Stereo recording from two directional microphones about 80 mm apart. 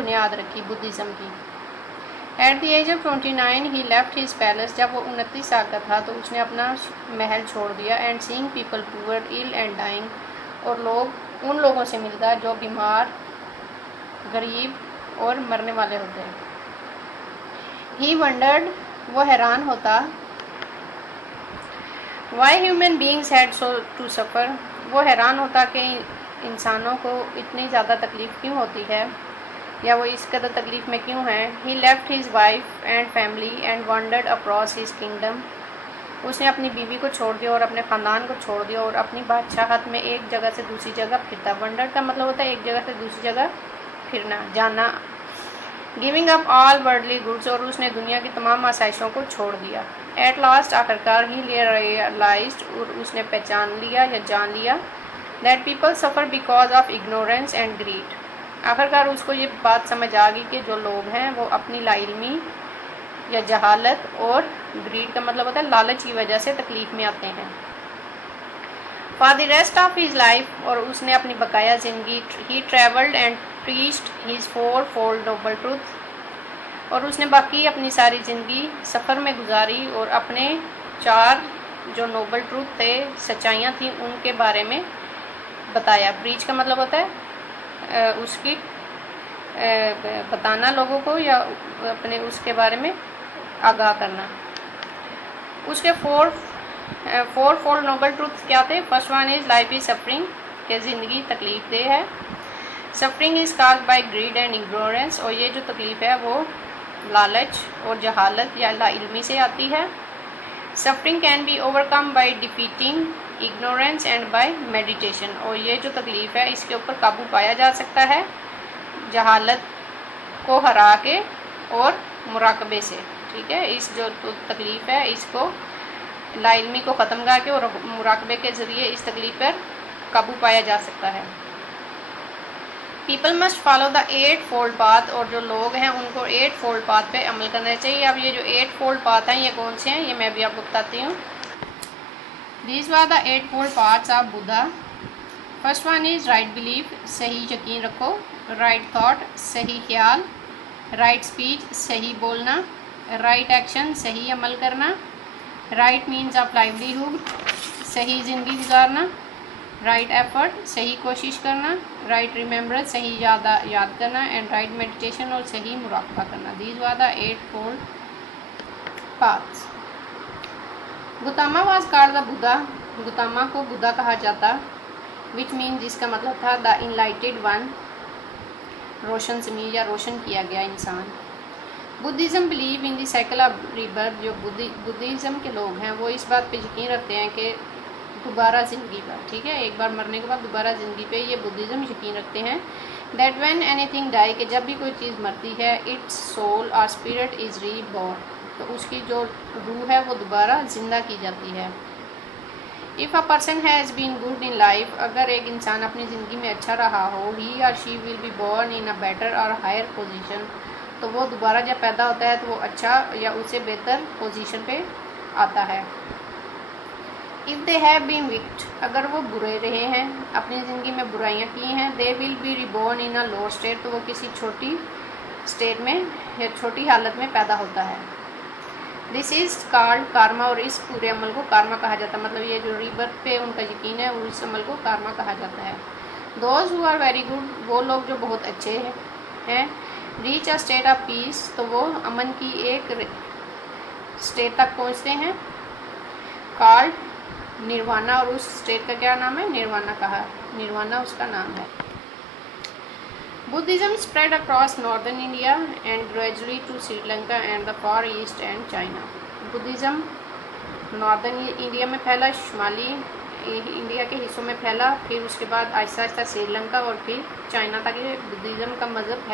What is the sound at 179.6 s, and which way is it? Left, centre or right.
A woman's voice, right.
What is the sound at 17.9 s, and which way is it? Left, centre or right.
A woman's voice, right.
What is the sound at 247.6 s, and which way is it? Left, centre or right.
A woman's voice, right.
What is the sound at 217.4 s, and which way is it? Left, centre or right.
A woman's voice, right.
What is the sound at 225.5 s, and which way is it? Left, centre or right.
A woman's voice, right.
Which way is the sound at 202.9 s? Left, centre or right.
Right.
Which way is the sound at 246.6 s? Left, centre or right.
Right.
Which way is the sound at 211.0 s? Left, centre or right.
Right.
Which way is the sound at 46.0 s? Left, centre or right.
Right.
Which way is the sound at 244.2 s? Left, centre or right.
Right.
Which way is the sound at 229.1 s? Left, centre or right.
Right.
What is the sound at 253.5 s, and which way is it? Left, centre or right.
A woman's voice, right.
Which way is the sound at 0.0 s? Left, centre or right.
Right.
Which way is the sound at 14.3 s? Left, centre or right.
Right.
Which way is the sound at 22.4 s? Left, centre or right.
Right.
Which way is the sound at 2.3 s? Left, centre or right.
Right.